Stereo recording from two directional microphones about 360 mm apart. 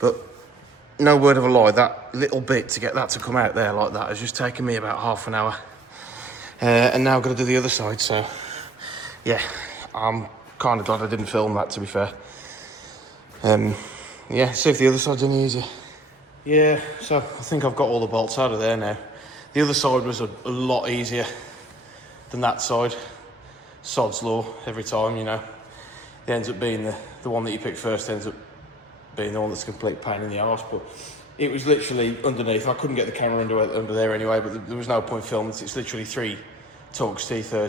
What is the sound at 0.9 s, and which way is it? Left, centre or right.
A man's voice, centre.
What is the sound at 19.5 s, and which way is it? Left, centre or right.
A man's voice, centre.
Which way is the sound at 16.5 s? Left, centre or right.
Left.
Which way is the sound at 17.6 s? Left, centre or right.
Centre.